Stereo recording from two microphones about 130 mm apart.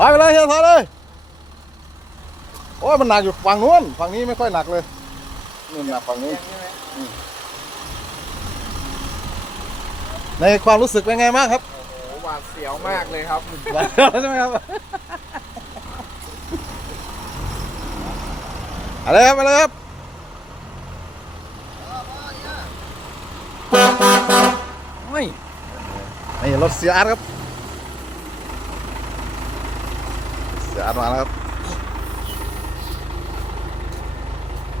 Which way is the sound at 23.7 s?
10° right (ahead or behind).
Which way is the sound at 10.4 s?
Centre (ahead or behind).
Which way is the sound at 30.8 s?
5° right (ahead or behind).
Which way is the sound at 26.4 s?
15° right (ahead or behind).